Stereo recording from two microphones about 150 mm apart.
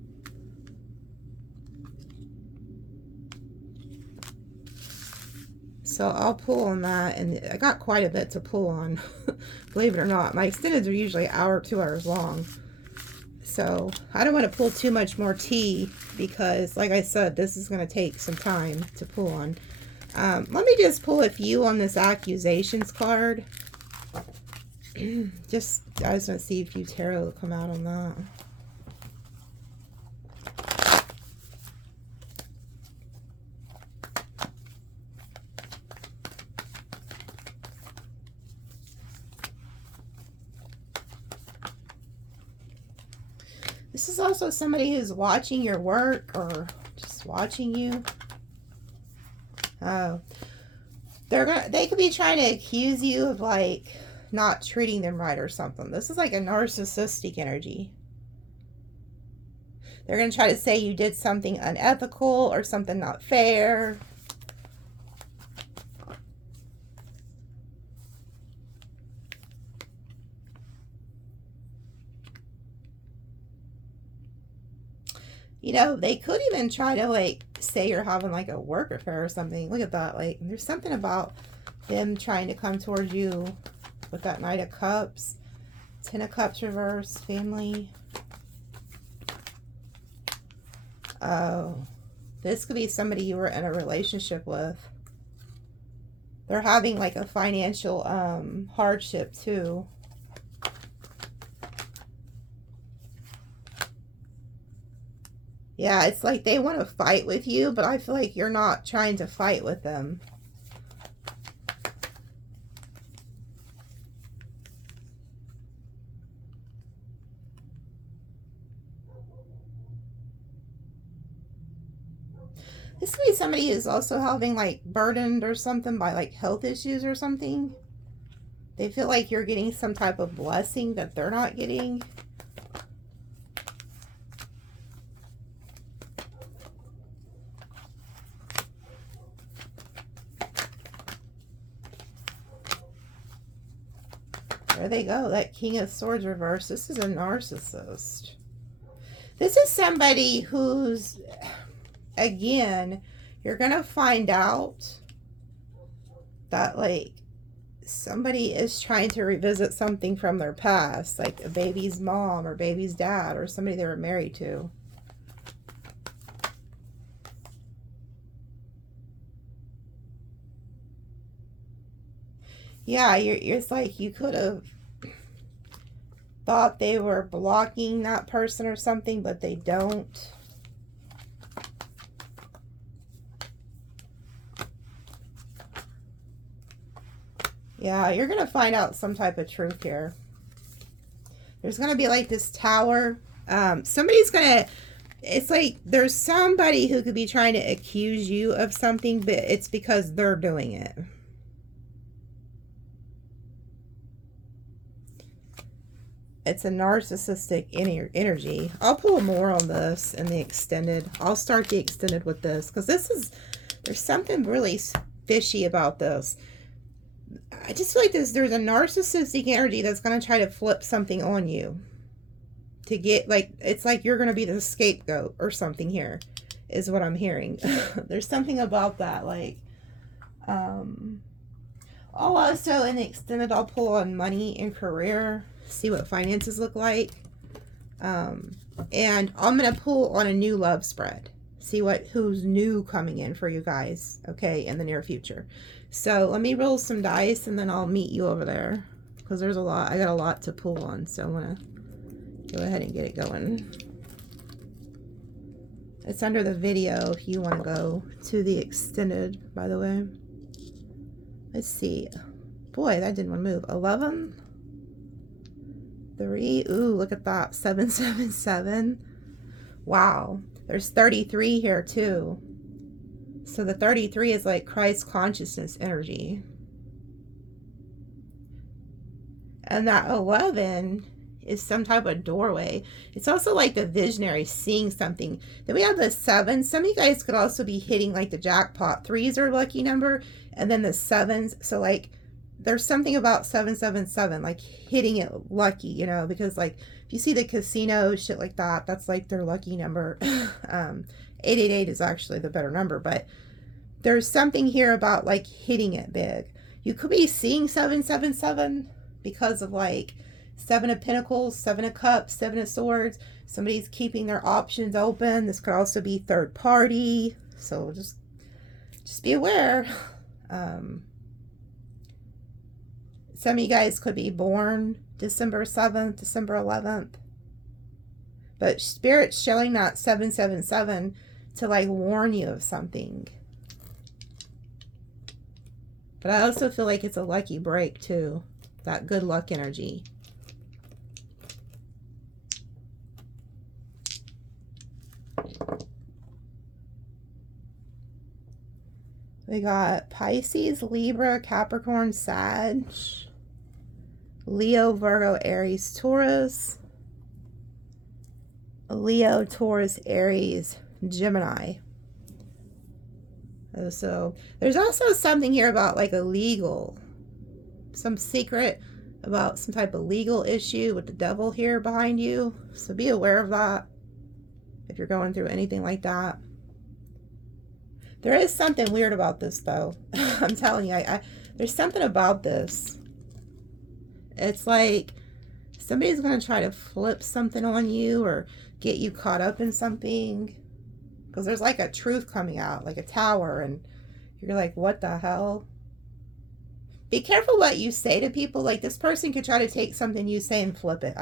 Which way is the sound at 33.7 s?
20° right (ahead or behind).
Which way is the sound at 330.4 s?
30° right (ahead or behind).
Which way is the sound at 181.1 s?
30° right (ahead or behind).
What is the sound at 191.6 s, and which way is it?
A woman's voice, 30° right (ahead or behind).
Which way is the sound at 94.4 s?
30° right (ahead or behind).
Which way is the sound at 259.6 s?
25° right (ahead or behind).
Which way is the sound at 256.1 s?
30° right (ahead or behind).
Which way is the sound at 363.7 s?
40° right (ahead or behind).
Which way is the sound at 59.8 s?
35° right (ahead or behind).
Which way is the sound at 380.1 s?
35° right (ahead or behind).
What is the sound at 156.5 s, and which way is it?
Speech, 30° right (ahead or behind).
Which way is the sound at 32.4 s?
30° right (ahead or behind).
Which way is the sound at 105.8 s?
30° right (ahead or behind).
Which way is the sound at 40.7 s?
25° right (ahead or behind).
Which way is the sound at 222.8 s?
40° right (ahead or behind).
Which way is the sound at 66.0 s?
25° right (ahead or behind).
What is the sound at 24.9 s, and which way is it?
A woman's voice, 45° right (ahead or behind).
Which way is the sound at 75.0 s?
35° right (ahead or behind).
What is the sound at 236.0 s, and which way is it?
Speech, 35° right (ahead or behind).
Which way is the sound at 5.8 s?
35° right (ahead or behind).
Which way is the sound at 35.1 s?
25° right (ahead or behind).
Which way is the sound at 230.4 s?
50° right (ahead or behind).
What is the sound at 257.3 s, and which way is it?
A woman's voice, 30° right (ahead or behind).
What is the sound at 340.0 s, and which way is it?
Typing, 45° right (ahead or behind).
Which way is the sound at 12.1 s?
20° right (ahead or behind).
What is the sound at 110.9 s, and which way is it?
Shuffling cards, 30° right (ahead or behind).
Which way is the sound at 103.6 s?
30° right (ahead or behind).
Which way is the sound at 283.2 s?
40° right (ahead or behind).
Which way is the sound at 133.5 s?
45° right (ahead or behind).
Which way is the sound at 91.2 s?
30° right (ahead or behind).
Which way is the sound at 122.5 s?
35° right (ahead or behind).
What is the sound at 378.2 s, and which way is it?
A woman's voice, 40° right (ahead or behind).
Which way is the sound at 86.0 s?
30° right (ahead or behind).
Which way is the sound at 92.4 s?
35° right (ahead or behind).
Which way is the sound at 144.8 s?
30° right (ahead or behind).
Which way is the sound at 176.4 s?
30° right (ahead or behind).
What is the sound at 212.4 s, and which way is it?
A woman's voice, 40° right (ahead or behind).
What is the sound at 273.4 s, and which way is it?
A woman's voice, 40° right (ahead or behind).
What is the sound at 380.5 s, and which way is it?
A woman's voice, 35° right (ahead or behind).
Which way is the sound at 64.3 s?
40° right (ahead or behind).